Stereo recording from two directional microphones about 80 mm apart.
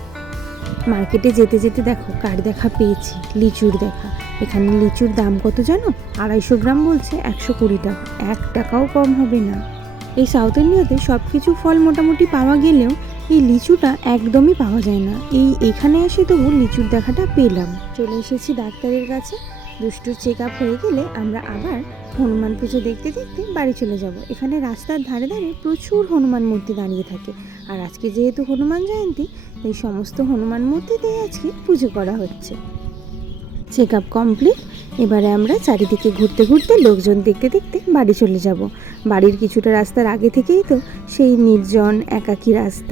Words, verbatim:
মার্কেটে যেতে যেতে দেখো কার দেখা পেয়েছি, লিচুর দেখা। এখানে লিচুর দাম কত জানো? আড়াইশো গ্রাম বলছে একশো কুড়ি টাকা, এক টাকাও কম হবে না। এই সাউথ ইন্ডিয়াতে সব কিছু ফল মোটামুটি পাওয়া গেলেও এই লিচুটা একদমই পাওয়া যায় না। এই এখানে এসে তবু লিচুর দেখাটা পেলাম। চলে এসেছি ডাক্তারের কাছে। দুষ্টুর চেক আপ হয়ে গেলে আমরা আবার হনুমান পুজো দেখতে দেখতে বাড়ি চলে যাব। এখানে রাস্তার ধারে ধারে প্রচুর হনুমান মূর্তি দাঁড়িয়ে থাকে, আর আজকে যেহেতু হনুমান জয়ন্তী তাই সমস্ত হনুমান মূর্তিতেই আজকে পুজো করা হচ্ছে। Check up complete. এবারে আমরা চারিদিকে ঘুরতে ঘুরতে লোকজন দেখতে দেখতে বাড়ি চলে যাব। বাড়ির কিছুটা রাস্তার আগে থেকেই তো সেই নির্জন একাকী রাস্তা।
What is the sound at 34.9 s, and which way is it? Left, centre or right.
Speech, right.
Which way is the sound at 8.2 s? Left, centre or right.
Right.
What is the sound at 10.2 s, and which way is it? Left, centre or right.
Speech, right.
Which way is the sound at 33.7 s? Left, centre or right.
Right.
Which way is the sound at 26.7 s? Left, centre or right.
Right.